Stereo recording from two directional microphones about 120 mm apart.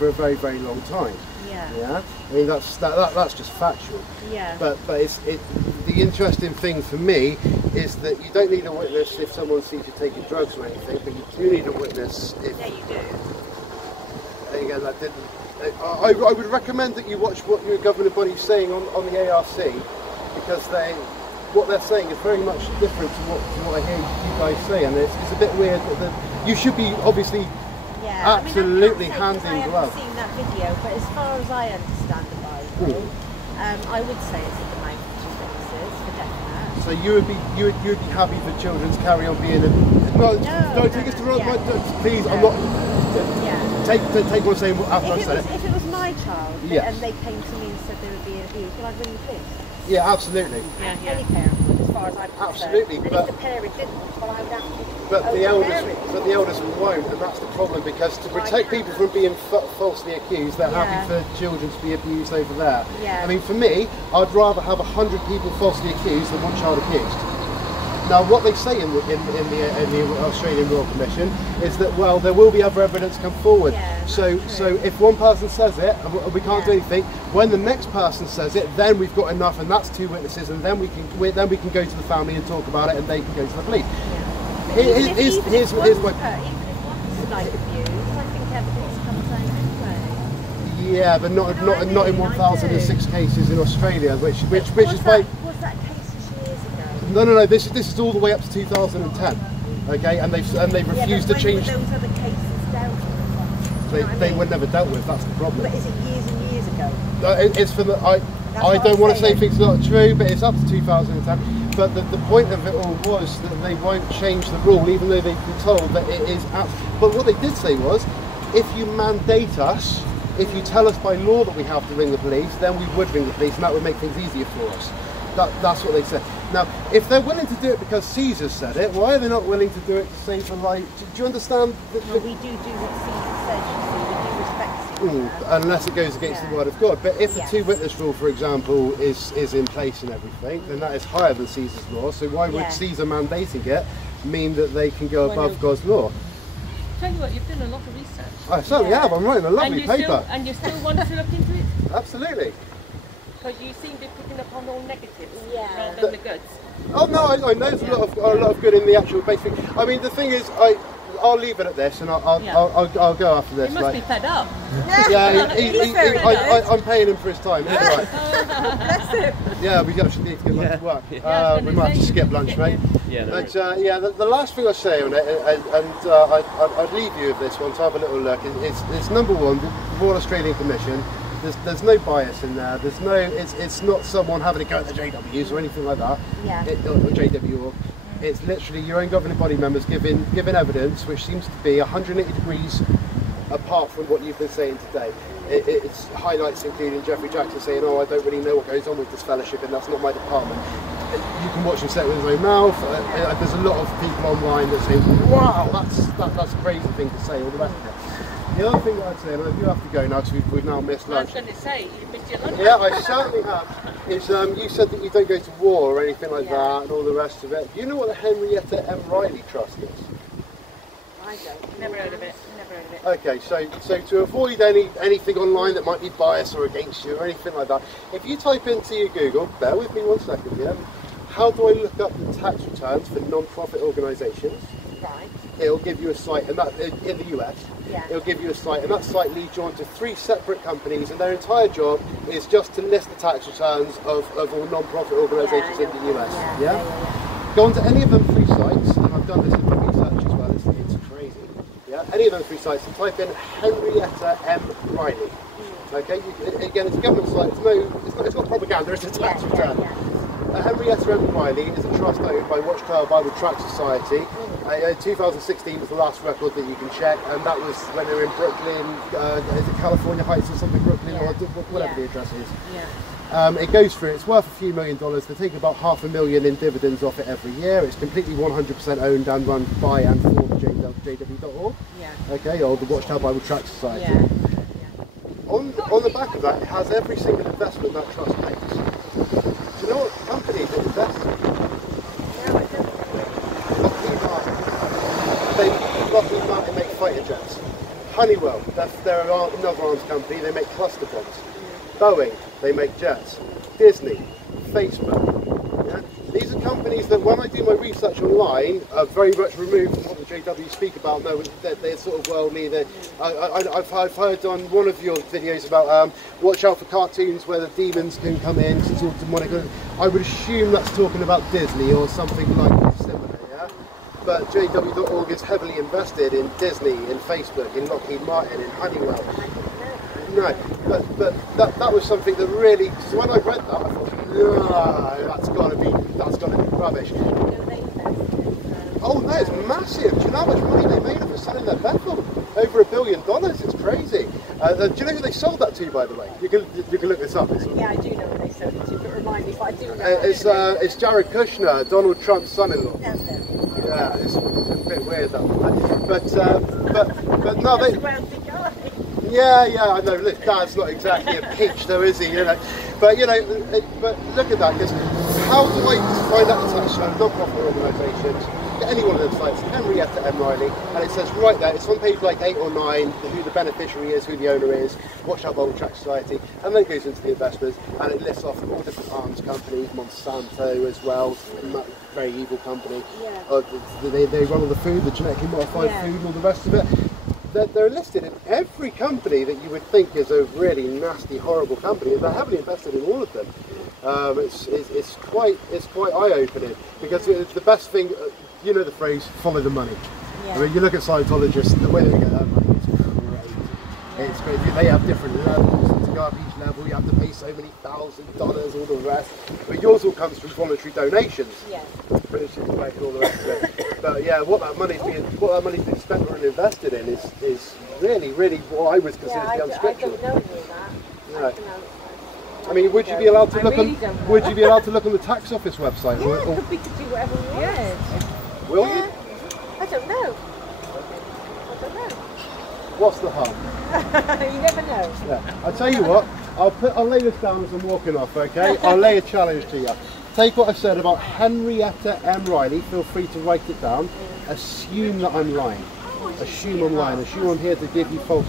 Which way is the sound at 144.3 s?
25° right (ahead or behind).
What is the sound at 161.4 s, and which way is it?
Speech, 20° right (ahead or behind).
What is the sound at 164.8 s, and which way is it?
Speech, 25° right (ahead or behind).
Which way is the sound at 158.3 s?
20° right (ahead or behind).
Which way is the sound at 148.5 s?
15° right (ahead or behind).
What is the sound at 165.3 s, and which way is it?
Speech, 20° right (ahead or behind).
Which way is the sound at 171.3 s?
15° right (ahead or behind).